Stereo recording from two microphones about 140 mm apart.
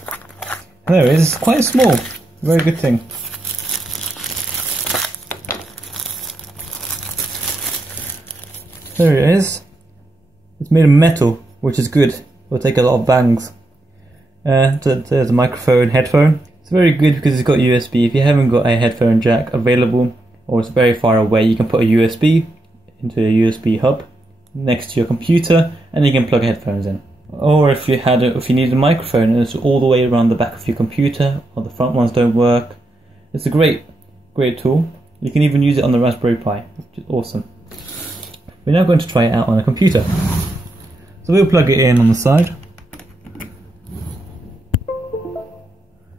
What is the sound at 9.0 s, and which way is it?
Speech, 20° right (ahead or behind).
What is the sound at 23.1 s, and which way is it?
Speech, 35° right (ahead or behind).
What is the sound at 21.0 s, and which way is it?
Speech, 35° right (ahead or behind).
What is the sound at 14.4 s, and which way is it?
Speech, 25° right (ahead or behind).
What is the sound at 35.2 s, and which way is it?
Speech, 45° right (ahead or behind).